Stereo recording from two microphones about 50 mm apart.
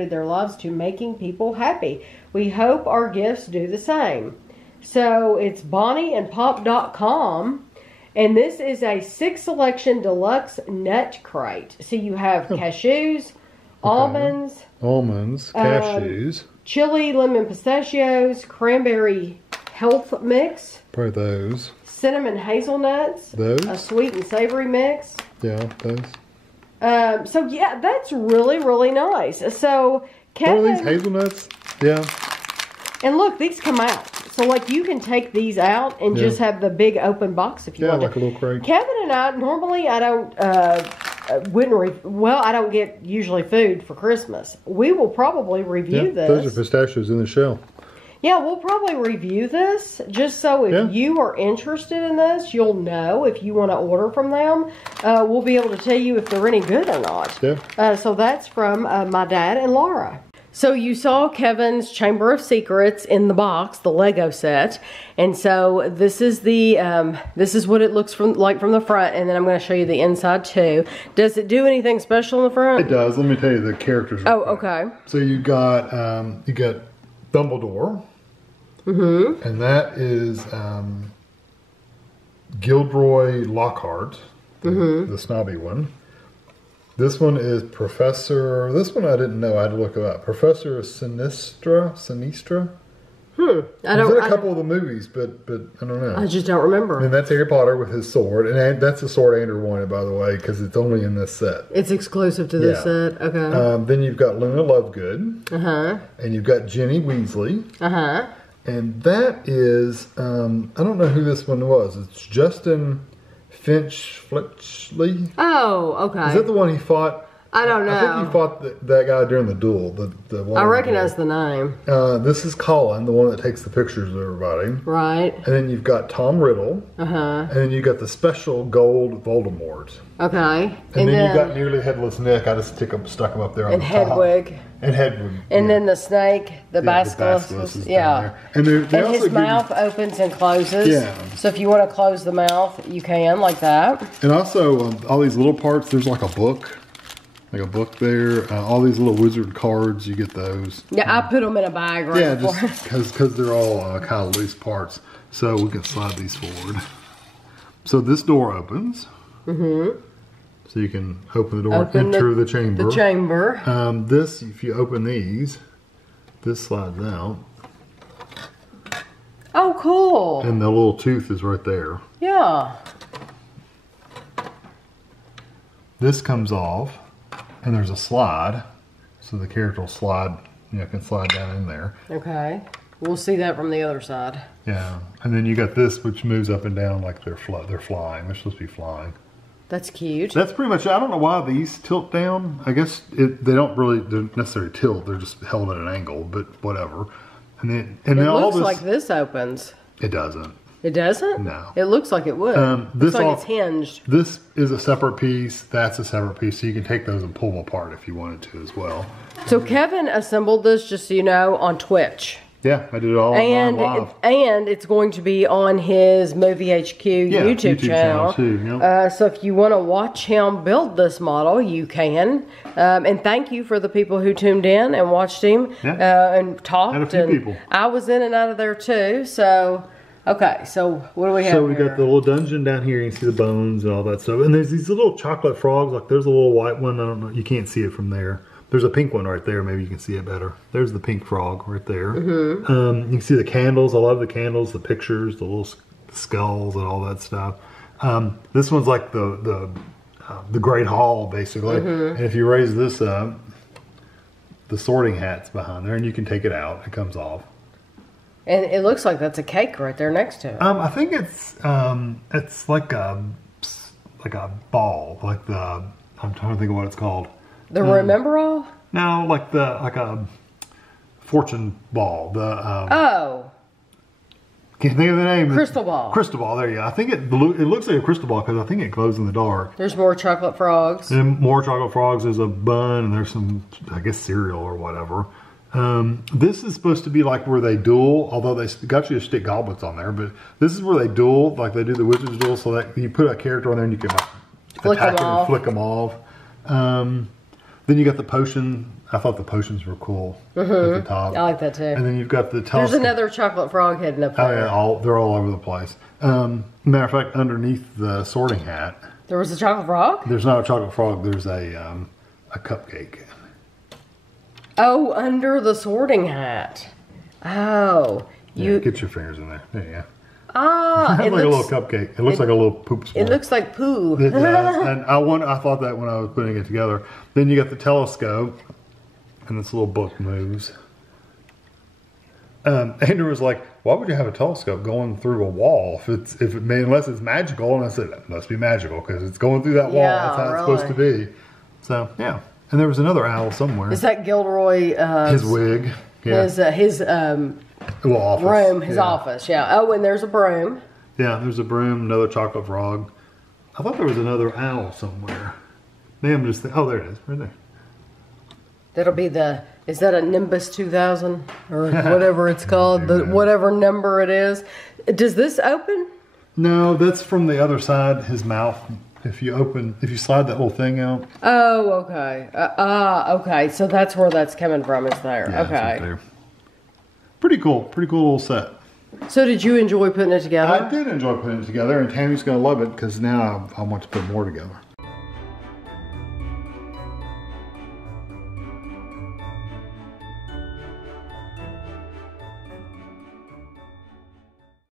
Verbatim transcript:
their lives to making people happy. We hope our gifts do the same. So it's bonnie and pop dot com, and this is a six selection deluxe nut crate. So you have cashews, okay. almonds, almonds, cashews, um, chili, lemon, pistachios, cranberry health mix. Probably those. Cinnamon hazelnuts. Those. A sweet and savory mix. Yeah, those. Um, so yeah, that's really, really nice. So Kevin. Oh, these hazelnuts? Yeah. And look, these come out. So like you can take these out and yeah. just have the big open box if you yeah, want. Yeah, like to. a little crate. Kevin and I, normally I don't, uh, wouldn't, re well, I don't get usually food for Christmas. We will probably review yeah, this. Those are pistachios in the shell. Yeah, we'll probably review this just so if yeah. you are interested in this, you'll know if you want to order from them. Uh, we'll be able to tell you if they're any good or not. Yeah. Uh, so that's from uh, my dad and Laura. So you saw Kevin's Chamber of Secrets in the box, the Lego set, and so this is the um, this is what it looks from like from the front, and then I'm going to show you the inside too. Does it do anything special in the front? It does. Let me tell you the characters. Oh, okay. So you got um, you got Dumbledore, mm-hmm. and that is um, Gilderoy Lockhart, the, mm-hmm. the snobby one. This one is Professor, this one I didn't know, I had to look it up. Professor Sinistra, Sinistra? Hmm. I don't, He's in a couple I, of the movies, but but I don't know. I just don't remember. And that's Harry Potter with his sword. And that's the sword Andrew wanted, by the way, because it's only in this set. It's exclusive to this yeah. set? Okay. Um, then you've got Luna Lovegood. Uh-huh. And you've got Ginny Weasley. Uh-huh. And that is, um, I don't know who this one was. It's Justin Finch Fletchley. Oh, okay. Is that the one he fought? I don't know. I think he fought the, that guy during the duel. The, the one I recognize the name. Uh, this is Colin, the one that takes the pictures of everybody. Right. And then you've got Tom Riddle. Uh-huh. And then you've got the special gold Voldemort. Okay. And, and then, then you've got Nearly Headless Nick. I just stick up, stuck him up there on and the Hedwig. Top. And Hedwig. And yeah. then the snake, the yeah, basilisk. The yeah. And, they, they and also his mouth you, opens and closes. Yeah. So if you want to close the mouth, you can, like that. And also, um, all these little parts, there's like a book. Like a book there. Uh, all these little wizard cards, you get those. Yeah, um, I put them in a bag right Yeah, just because because they're all uh, kind of loose parts. So we can slide these forward. So this door opens. Mm-hmm. So you can open the door open and enter the, the chamber. The chamber. Um, this, if you open these, this slides out. Oh, cool. And the little tooth is right there. Yeah. This comes off. And there's a slide, so the character will slide, you know, can slide down in there. Okay. We'll see that from the other side. Yeah. And then you got this, which moves up and down like they're fl they're flying. They're supposed to be flying. That's cute. That's pretty much, I don't know why these tilt down. I guess it, they don't really they're necessarily tilt. They're just held at an angle, but whatever. And then, and it then looks all this, like this opens. It doesn't. It doesn't? No. It looks like it would. Um, this looks like all, it's hinged. This is a separate piece. That's a separate piece. So you can take those and pull them apart if you wanted to as well. So Kevin assembled this, just so you know, on Twitch. Yeah, I did it all and live. It, and it's going to be on his Movie H Q yeah, YouTube, YouTube channel. channel too, yep. uh, so if you want to watch him build this model, you can. Um, and thank you for the people who tuned in and watched him yeah. uh, and talked. Had a few and people. I was in and out of there too, so... Okay, so what do we have So we here? got the little dungeon down here. You can see the bones and all that stuff. And there's these little chocolate frogs. Like there's a little white one. I don't know. You can't see it from there. There's a pink one right there. Maybe you can see it better. There's the pink frog right there. Mm-hmm. um, you can see the candles. I love the candles, the pictures, the little skulls and all that stuff. Um, this one's like the the, uh, the Great Hall, basically. Mm-hmm. And if you raise this up, the sorting hat's behind there. And you can take it out. It comes off. And it looks like that's a cake right there next to it. Um, I think it's um, it's like a like a ball, like the I'm trying to think of what it's called. The um, remember all? No, like the like a fortune ball. The um, oh, can't think of the name. Crystal ball. Crystal ball. There you go. I think it it looks like a crystal ball because I think it glows in the dark. There's more chocolate frogs. And more chocolate frogs. There's a bun and there's some I guess cereal or whatever. Um, this is supposed to be like where they duel, although they got you to stick goblets on there, but this is where they duel, like they do the Wizards duel, so that you put a character on there and you can like flick attack them it and flick them off. Um, then you got the potion. I thought the potions were cool mm-hmm. at the top. I like that too. And then you've got the telescope. There's another chocolate frog heading up there. Oh yeah, all, they're all over the place. Um, matter of fact, underneath the sorting hat. There was a chocolate frog? There's not a chocolate frog, there's a, um, a cupcake. Oh, under the sorting hat. Oh. You yeah, get your fingers in there. There you go. Ah, it looks like a little cupcake. It looks it, like a little poop spore. It looks like poo. It does. And I want, I thought that when I was putting it together. Then you got the telescope, and this little book moves. Um, Andrew was like, "Why would you have a telescope going through a wall if it's if it unless it's magical?" And I said, "It must be magical because it's going through that wall. Yeah, that's how really. It's supposed to be." So yeah. And there was another owl somewhere. Is that Gilderoy? Uh, his wig. Yeah. His uh, his um, well, office. room. His yeah. office. Yeah. Oh, and there's a broom. Yeah, there's a broom. Another chocolate frog. I thought there was another owl somewhere. Maybe I'm just. Oh, there it is, right there. That'll be the. Is that a Nimbus two thousand or whatever it's called? The whatever number it is. Does this open? No, that's from the other side. His mouth. If you open, if you slide that whole thing out. Oh, okay. Ah, uh, uh, okay. So that's where that's coming from, is there. Yeah, okay. Right there. Pretty cool. Pretty cool little set. So did you enjoy putting it together? I did enjoy putting it together, and Tammy's going to love it because now I, I want to put more together.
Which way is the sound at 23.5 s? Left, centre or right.
Centre.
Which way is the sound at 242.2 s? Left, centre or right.
Centre.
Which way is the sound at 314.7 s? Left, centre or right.
Centre.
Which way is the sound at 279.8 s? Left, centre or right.
Centre.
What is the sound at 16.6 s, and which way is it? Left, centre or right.
Speech, centre.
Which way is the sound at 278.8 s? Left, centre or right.
Centre.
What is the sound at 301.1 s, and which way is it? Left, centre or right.
Speech, centre.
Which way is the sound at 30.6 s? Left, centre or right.
Centre.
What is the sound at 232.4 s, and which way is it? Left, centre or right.
Speech, centre.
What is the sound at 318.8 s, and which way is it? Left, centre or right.
Speech, centre.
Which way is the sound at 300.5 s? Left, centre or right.
Centre.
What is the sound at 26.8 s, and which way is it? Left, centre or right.
A woman's voice, left.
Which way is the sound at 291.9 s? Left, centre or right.
Centre.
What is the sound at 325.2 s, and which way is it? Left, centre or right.
Speech, centre.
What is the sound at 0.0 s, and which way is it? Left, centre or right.
Speech, centre.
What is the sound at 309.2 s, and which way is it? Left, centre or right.
A woman's voice, centre.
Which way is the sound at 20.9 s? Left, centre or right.
Centre.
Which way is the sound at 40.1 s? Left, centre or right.
Centre.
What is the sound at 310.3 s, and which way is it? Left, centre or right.
Speech, centre.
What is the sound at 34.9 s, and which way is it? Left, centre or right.
A woman's voice, centre.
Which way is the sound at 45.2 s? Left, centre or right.
Left.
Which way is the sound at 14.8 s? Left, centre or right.
Centre.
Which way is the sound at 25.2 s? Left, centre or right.
Centre.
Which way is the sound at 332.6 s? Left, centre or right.
Left.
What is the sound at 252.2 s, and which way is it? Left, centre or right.
Speech, centre.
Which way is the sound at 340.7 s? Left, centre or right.
Centre.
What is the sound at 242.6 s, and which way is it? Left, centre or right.
Speech, centre.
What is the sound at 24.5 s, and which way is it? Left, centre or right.
A woman's voice, centre.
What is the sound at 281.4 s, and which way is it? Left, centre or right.
Speech, left.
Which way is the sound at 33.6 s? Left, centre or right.
Centre.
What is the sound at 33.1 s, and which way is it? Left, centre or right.
A woman's voice, left.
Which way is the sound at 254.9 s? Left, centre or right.
Centre.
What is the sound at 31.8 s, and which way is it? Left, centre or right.
Crumpling, centre.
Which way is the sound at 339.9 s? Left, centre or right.
Centre.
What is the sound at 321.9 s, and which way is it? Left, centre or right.
Speech, centre.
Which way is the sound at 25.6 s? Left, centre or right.
Centre.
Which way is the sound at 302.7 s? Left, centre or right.
Centre.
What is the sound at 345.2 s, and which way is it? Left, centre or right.
Speech, centre.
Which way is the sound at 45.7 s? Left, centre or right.
Centre.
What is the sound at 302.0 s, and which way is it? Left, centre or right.
Speech, centre.